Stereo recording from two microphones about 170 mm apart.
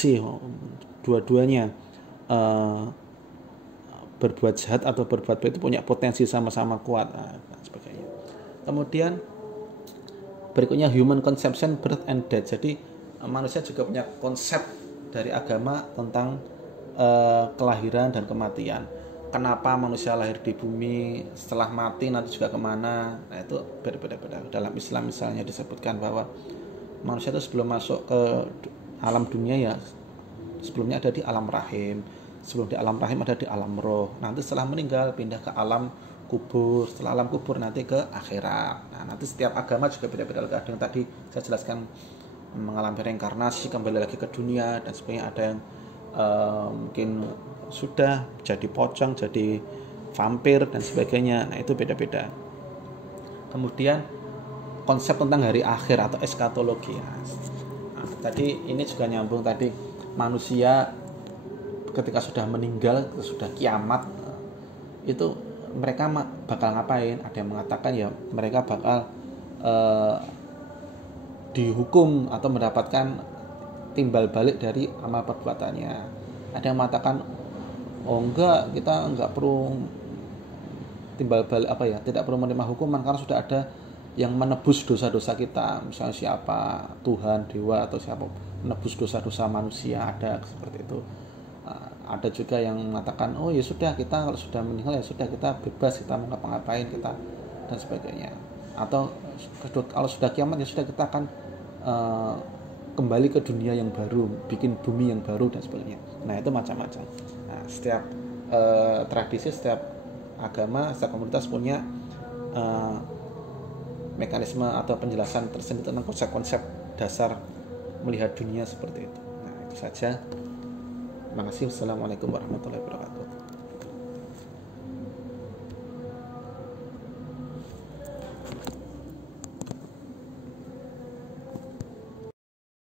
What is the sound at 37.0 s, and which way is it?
Speech, 45° right (ahead or behind).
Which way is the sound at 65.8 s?
35° right (ahead or behind).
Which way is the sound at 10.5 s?
40° right (ahead or behind).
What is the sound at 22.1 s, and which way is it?
A man's voice, 50° right (ahead or behind).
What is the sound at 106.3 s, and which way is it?
Speech, 35° right (ahead or behind).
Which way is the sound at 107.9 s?
55° right (ahead or behind).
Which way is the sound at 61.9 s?
35° right (ahead or behind).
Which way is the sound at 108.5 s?
45° right (ahead or behind).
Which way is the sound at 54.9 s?
40° right (ahead or behind).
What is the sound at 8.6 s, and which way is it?
Speech, 45° right (ahead or behind).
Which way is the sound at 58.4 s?
50° right (ahead or behind).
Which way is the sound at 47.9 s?
45° right (ahead or behind).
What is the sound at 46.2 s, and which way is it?
Speech, 45° right (ahead or behind).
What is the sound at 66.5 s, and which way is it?
A man's voice, 35° right (ahead or behind).